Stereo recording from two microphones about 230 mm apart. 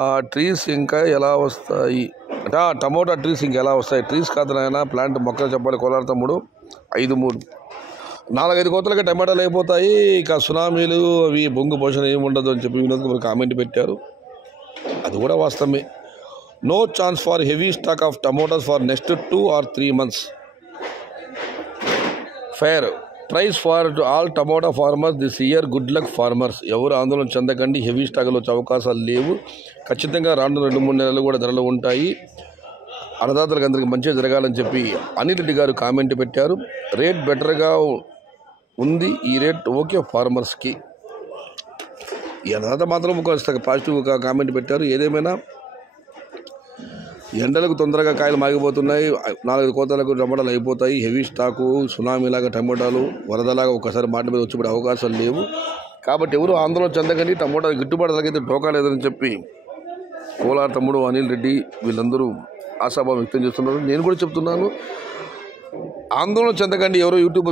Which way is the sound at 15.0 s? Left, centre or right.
Centre.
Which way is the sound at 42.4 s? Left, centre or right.
Centre.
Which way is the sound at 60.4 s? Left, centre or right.
Centre.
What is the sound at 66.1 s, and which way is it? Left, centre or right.
A man's voice, centre.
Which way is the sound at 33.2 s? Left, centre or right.
Centre.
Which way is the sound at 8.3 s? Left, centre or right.
Centre.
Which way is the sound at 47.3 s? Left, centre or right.
Centre.